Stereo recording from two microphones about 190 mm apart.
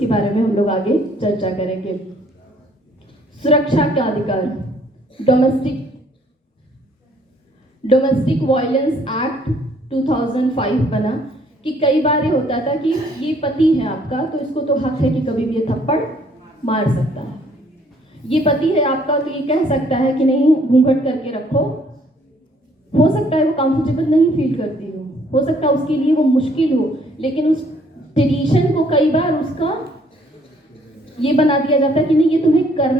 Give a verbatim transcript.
के बारे में हम लोग आगे चर्चा करेंगे। सुरक्षा का अधिकार, डोमेस्टिक डोमेस्टिक वायलेंस एक्ट दो हज़ार पाँच बना कि कई बार ये होता था कि ये पति है आपका तो इसको तो हक है कि कभी भी ये थप्पड़ मार सकता है, ये पति है आपका तो ये कह सकता है कि नहीं घूंघट करके रखो। हो सकता है वो कंफर्टेबल नहीं फील करती हो, हो सकता है उसके लिए वो मुश्किल हो, लेकिन उस ट्रेडिशन को कई बार उसका ये बना दिया जाता है कि नहीं ये तुम्हें करना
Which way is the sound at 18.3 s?
30° left (ahead or behind).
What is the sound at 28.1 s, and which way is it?
A woman's voice, 30° left (ahead or behind).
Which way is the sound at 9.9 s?
30° left (ahead or behind).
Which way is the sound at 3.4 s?
30° left (ahead or behind).